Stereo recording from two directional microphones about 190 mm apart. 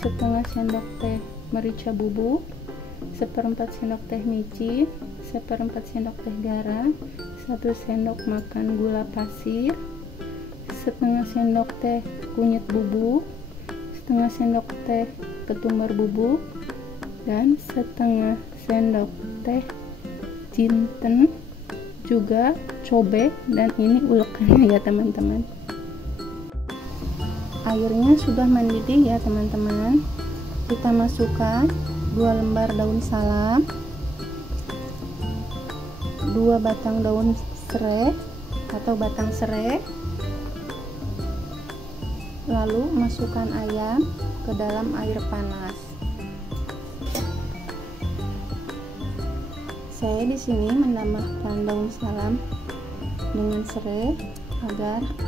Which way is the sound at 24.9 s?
45° left (ahead or behind).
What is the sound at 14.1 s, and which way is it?
Speech, 50° left (ahead or behind).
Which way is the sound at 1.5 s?
50° left (ahead or behind).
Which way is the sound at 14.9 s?
50° left (ahead or behind).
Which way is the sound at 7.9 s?
55° left (ahead or behind).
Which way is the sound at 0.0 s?
Centre (ahead or behind).